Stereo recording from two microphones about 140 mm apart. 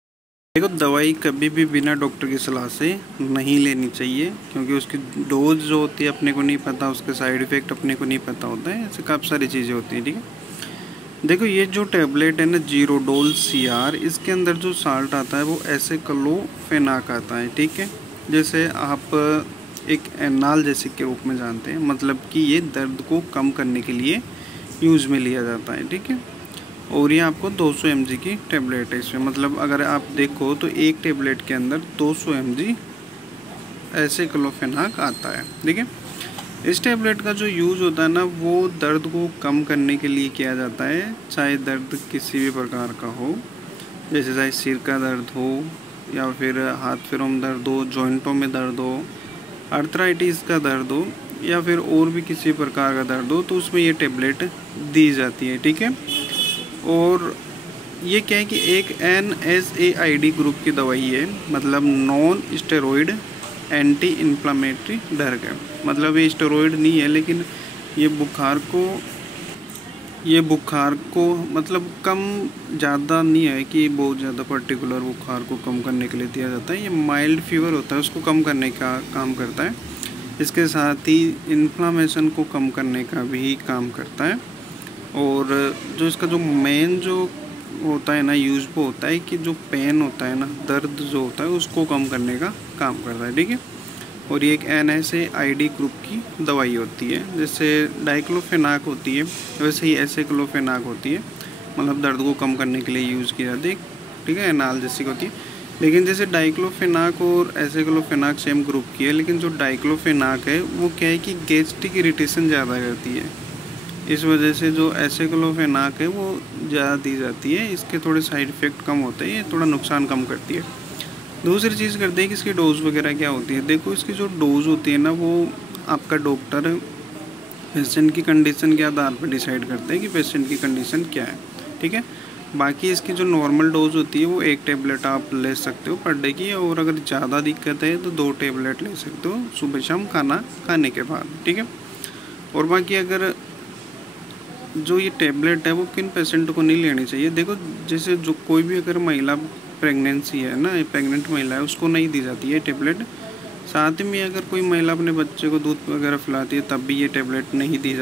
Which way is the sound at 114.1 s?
5° left (ahead or behind).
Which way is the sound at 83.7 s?
10° right (ahead or behind).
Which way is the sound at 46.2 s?
10° right (ahead or behind).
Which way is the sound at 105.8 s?
Centre (ahead or behind).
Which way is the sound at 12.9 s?
20° right (ahead or behind).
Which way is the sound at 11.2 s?
Centre (ahead or behind).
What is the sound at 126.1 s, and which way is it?
Speech, 10° right (ahead or behind).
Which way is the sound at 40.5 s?
10° right (ahead or behind).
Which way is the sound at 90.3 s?
10° right (ahead or behind).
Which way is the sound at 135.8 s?
15° right (ahead or behind).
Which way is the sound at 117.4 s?
5° left (ahead or behind).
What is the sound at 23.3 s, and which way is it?
Speech, centre (ahead or behind).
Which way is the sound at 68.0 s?
15° right (ahead or behind).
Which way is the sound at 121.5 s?
5° left (ahead or behind).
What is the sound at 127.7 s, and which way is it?
Speech, 5° left (ahead or behind).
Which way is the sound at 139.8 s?
5° right (ahead or behind).